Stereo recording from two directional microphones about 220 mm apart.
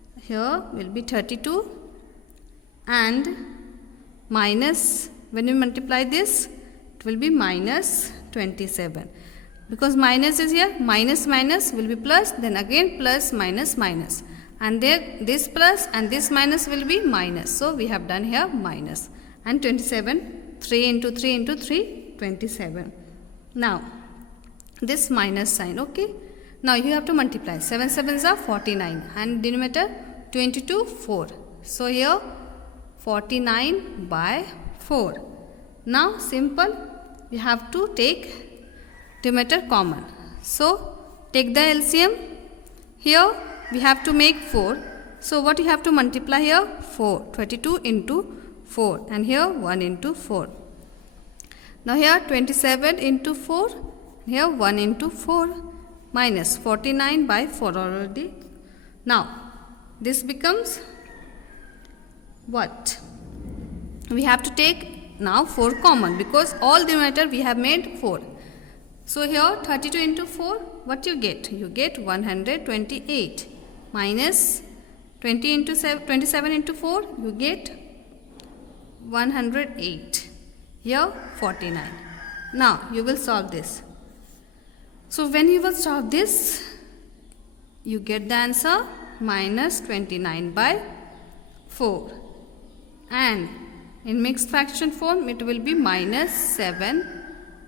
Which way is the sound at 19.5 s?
45° left (ahead or behind).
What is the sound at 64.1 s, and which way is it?
A woman's voice, 45° left (ahead or behind).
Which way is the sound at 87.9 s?
45° left (ahead or behind).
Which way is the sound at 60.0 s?
45° left (ahead or behind).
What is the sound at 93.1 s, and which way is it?
A woman's voice, 45° left (ahead or behind).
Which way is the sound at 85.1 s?
45° left (ahead or behind).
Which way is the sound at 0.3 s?
45° left (ahead or behind).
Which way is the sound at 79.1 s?
45° left (ahead or behind).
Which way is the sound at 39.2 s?
45° left (ahead or behind).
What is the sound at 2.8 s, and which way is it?
A woman's voice, 45° left (ahead or behind).